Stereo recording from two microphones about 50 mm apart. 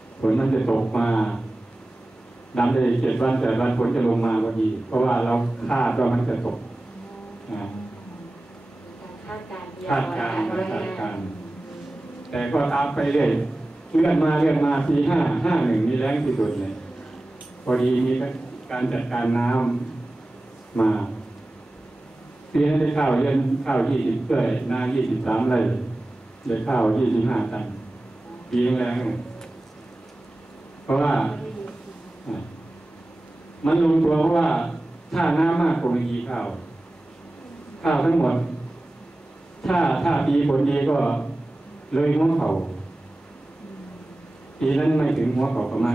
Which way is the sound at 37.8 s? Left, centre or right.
Centre.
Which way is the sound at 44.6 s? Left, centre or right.
Centre.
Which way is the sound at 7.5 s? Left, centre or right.
Centre.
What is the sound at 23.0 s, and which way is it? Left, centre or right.
A man's voice, centre.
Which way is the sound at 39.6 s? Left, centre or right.
Centre.